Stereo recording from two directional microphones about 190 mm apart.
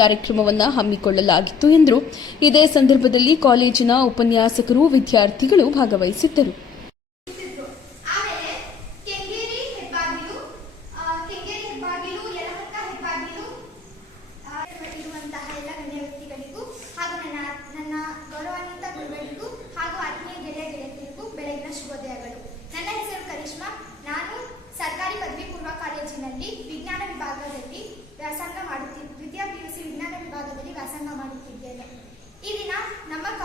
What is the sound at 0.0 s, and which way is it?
A woman's voice, 20° left (ahead or behind).